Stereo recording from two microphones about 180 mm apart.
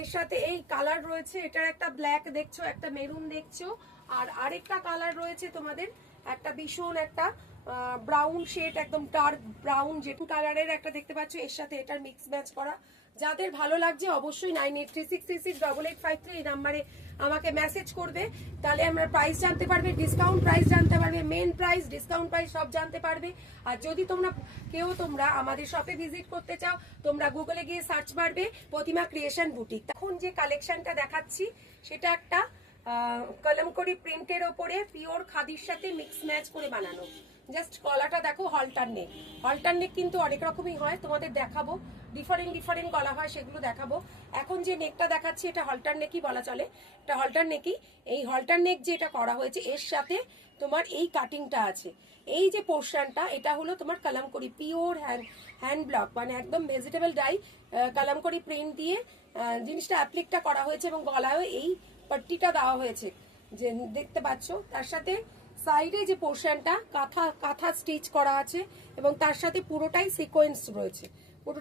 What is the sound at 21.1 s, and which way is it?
A woman's voice, 15° right (ahead or behind).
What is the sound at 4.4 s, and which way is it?
A woman's voice, 15° right (ahead or behind).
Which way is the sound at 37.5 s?
20° right (ahead or behind).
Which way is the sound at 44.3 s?
25° right (ahead or behind).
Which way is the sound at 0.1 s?
15° right (ahead or behind).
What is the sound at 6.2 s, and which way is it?
A woman's voice, 15° right (ahead or behind).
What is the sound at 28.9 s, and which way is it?
A woman's voice, 15° right (ahead or behind).